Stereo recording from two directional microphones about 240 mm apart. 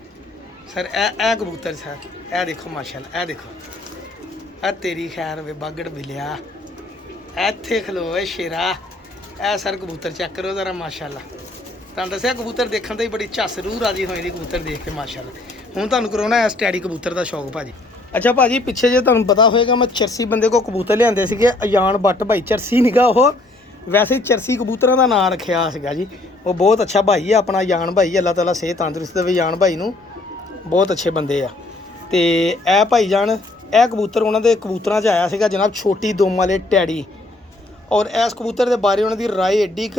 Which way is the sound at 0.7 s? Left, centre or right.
Centre.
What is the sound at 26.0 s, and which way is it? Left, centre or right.
Speech, left.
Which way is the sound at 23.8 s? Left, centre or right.
Centre.